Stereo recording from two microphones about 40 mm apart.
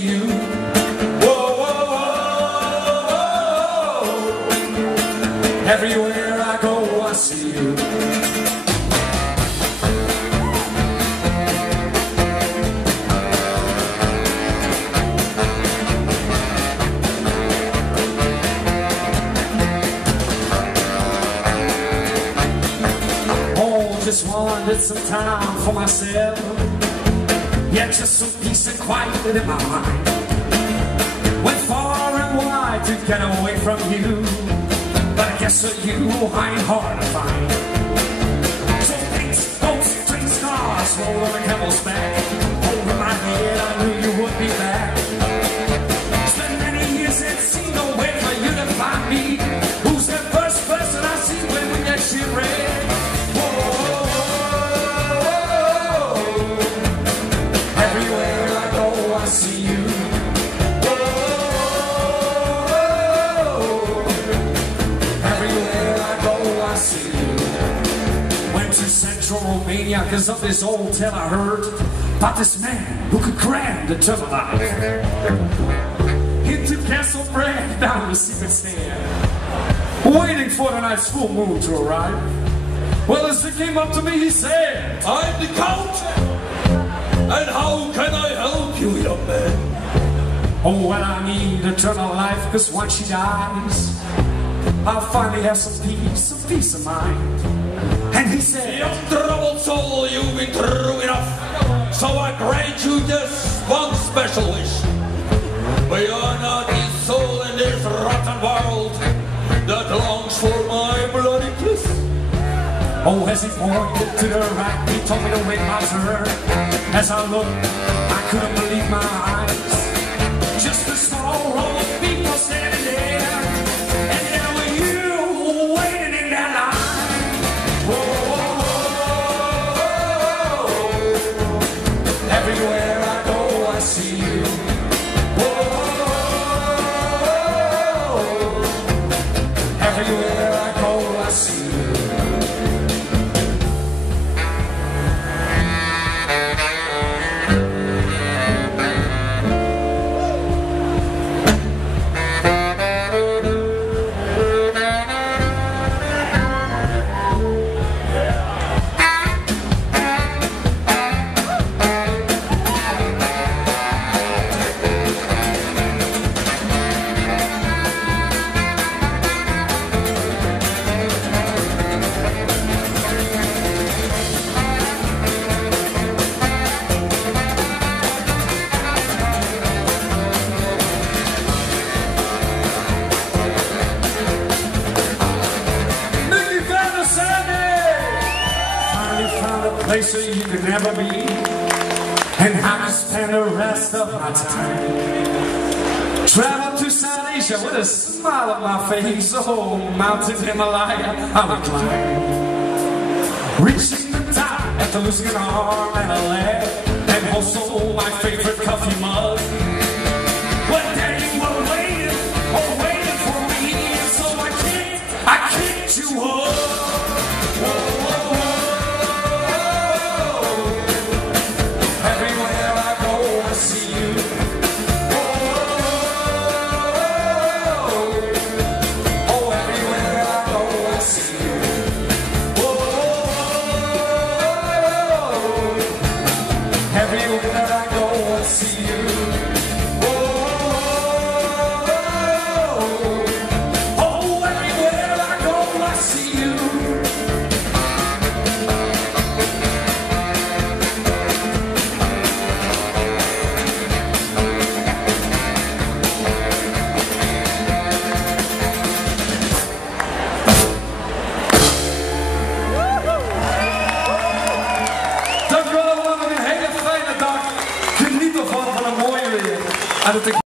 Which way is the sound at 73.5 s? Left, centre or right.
Centre.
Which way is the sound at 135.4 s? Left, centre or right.
Centre.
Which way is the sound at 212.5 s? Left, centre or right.
Centre.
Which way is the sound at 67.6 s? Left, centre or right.
Centre.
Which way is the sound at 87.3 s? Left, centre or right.
Centre.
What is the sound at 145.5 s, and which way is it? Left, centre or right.
Music, centre.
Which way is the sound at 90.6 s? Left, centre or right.
Centre.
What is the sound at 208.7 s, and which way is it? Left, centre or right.
Music, centre.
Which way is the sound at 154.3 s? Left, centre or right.
Centre.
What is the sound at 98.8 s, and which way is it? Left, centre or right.
Music, centre.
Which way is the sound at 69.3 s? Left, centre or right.
Centre.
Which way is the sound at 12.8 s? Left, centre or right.
Centre.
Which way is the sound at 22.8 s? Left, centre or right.
Centre.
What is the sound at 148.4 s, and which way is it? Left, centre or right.
Music, centre.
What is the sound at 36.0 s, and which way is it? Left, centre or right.
Music, centre.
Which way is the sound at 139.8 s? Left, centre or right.
Centre.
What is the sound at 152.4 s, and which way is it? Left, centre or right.
Saxophone, centre.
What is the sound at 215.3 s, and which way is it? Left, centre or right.
Music, right.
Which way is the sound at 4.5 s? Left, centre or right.
Centre.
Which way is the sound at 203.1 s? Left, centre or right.
Centre.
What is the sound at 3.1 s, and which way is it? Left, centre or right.
Music, centre.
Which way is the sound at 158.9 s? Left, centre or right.
Centre.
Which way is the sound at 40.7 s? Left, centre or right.
Centre.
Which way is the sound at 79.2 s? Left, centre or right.
Centre.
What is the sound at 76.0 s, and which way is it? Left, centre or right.
Music, centre.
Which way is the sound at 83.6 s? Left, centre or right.
Centre.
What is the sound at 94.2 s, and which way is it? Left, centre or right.
Speech, centre.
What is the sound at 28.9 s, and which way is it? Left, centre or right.
Music, centre.